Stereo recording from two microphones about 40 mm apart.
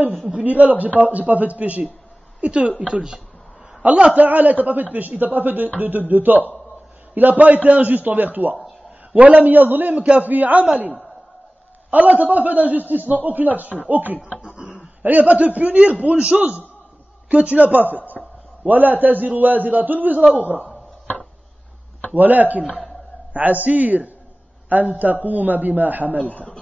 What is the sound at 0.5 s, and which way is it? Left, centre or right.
A man's voice, right.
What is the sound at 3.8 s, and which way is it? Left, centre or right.
A man's voice, right.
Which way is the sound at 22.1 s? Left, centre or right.
Right.